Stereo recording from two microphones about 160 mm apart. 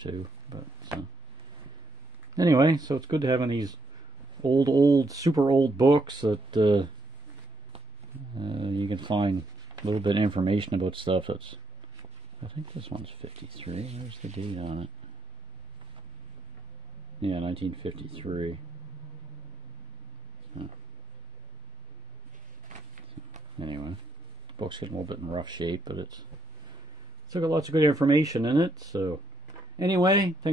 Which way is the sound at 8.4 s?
30° right (ahead or behind).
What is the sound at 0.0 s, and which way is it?
Speech, 30° right (ahead or behind).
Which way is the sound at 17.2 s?
35° right (ahead or behind).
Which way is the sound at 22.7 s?
50° right (ahead or behind).